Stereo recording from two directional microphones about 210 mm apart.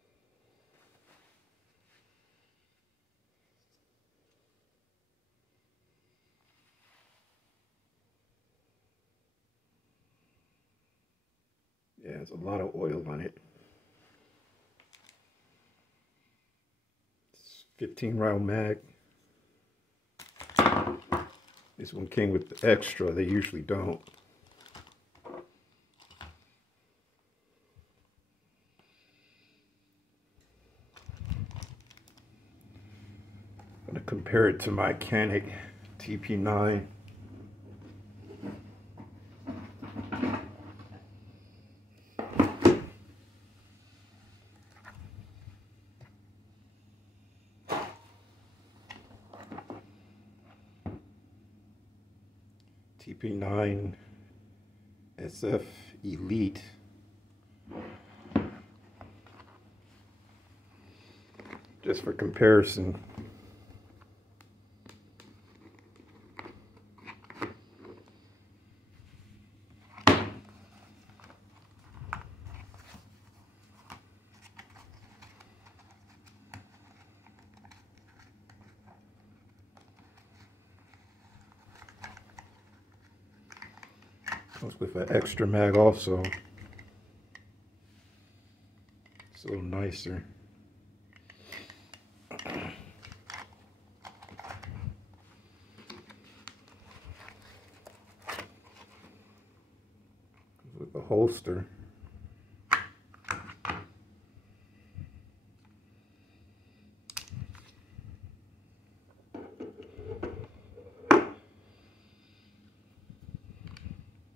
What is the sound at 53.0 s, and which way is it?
Speech, centre (ahead or behind).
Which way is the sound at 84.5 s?
15° right (ahead or behind).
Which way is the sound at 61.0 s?
Centre (ahead or behind).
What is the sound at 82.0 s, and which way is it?
Typing, 15° right (ahead or behind).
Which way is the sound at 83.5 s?
15° right (ahead or behind).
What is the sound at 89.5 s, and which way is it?
Speech, centre (ahead or behind).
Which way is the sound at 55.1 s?
Centre (ahead or behind).